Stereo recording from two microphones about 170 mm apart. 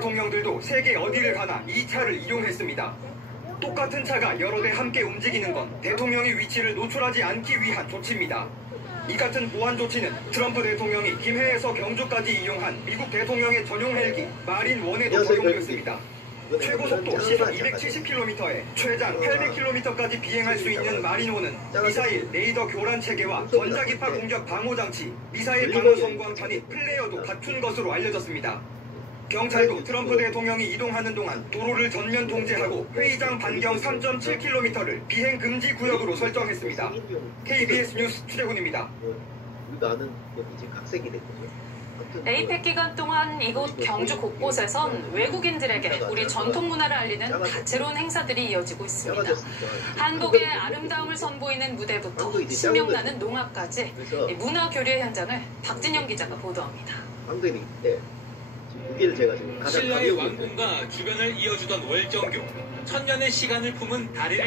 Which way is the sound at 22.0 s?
15° left (ahead or behind).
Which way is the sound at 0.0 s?
15° left (ahead or behind).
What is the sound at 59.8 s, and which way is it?
A woman's voice, 15° left (ahead or behind).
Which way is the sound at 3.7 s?
15° left (ahead or behind).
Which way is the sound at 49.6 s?
15° left (ahead or behind).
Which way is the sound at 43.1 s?
15° left (ahead or behind).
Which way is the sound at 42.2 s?
15° left (ahead or behind).